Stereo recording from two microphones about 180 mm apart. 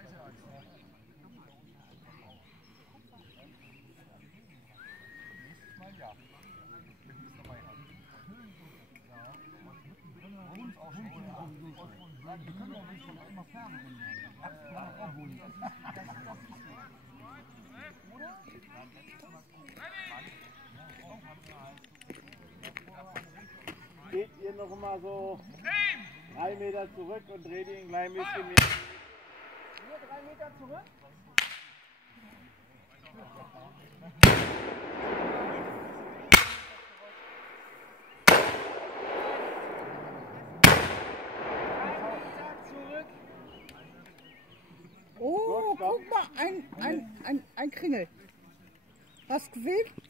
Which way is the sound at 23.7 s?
50° right (ahead or behind).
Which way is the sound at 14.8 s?
30° right (ahead or behind).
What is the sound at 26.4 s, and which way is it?
Speech, 35° right (ahead or behind).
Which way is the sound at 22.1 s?
55° right (ahead or behind).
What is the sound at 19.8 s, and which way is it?
Run, centre (ahead or behind).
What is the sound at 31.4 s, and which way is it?
Whip, centre (ahead or behind).